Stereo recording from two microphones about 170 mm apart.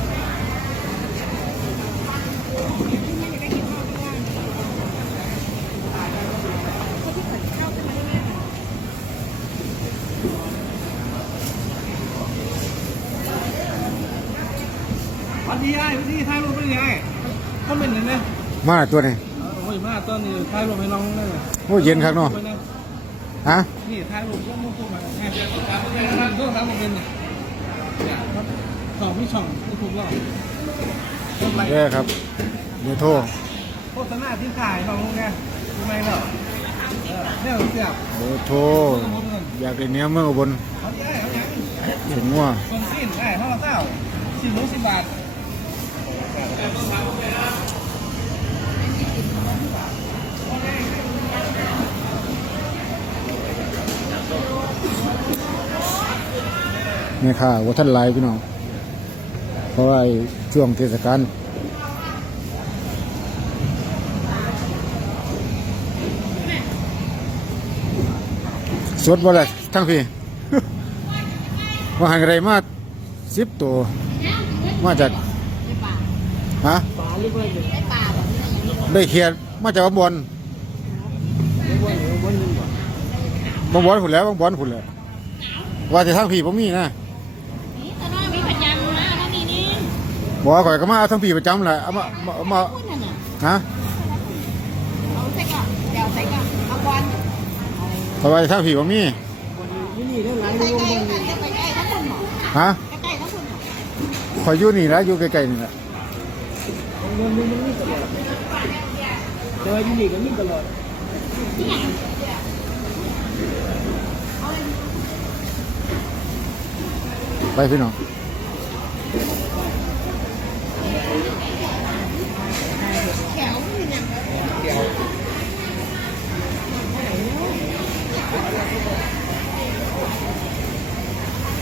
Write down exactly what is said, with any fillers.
วันที่ไอ้วันที่ถ่ายรูปเป็นยังไงเขาเป็นยังไงมาตัวนี้โอ้ยมาตัวนี้ถ่ายรูปให้น้องเลยโอ้ยเย็นครับเนาะฮะนี่ถ่ายรูปก็มุ่งพูดมาแง่ตามไปทำต้องทำมาเป็นเนี่ยสองพี่ช่องถูกรอบแย่ครับเดี๋ยวโทษโฆษณาที่ขายของไงทำไมเหรอเนี่ยเสียบเดี๋ยวโทษอยากเป็นเนื้อเมื่อบนถึงว่าคนสิ้นได้เท่าเท่าสิบลูกสิบบาทนี่ค่ะว่าท่านไลฟ์พี่น้องเพราะว่าช่วงเทศกาลสดบ่เลยทั้งพี่ว่าหันอะไรมาสิบตัวมาจากฮะได้เขียนมาจากบอลบางบอลขุนแล้วบางบอลขุนแล้วว่าจะทั้งพี่ผมมีนะบอกก่อนก็มาเอาทั้งพี่ประจำแหละเอามาเอามาฮะเพราะว่าทั้งพี่ผมมีฮะขออยู่นี่แล้วอยู่ไกลๆนี่แหละเจออยู่นี่ก็มีตลอดไปพี่น้อง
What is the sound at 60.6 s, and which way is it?
Speech, 15° left (ahead or behind).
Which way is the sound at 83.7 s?
10° left (ahead or behind).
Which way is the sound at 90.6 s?
5° left (ahead or behind).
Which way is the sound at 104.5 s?
10° left (ahead or behind).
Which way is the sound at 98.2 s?
5° left (ahead or behind).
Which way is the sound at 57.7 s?
30° left (ahead or behind).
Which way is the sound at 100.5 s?
40° right (ahead or behind).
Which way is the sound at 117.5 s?
25° left (ahead or behind).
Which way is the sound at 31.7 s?
Centre (ahead or behind).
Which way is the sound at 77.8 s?
20° right (ahead or behind).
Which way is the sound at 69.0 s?
25° left (ahead or behind).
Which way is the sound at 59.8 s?
35° left (ahead or behind).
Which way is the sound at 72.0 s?
Centre (ahead or behind).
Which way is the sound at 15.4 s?
15° left (ahead or behind).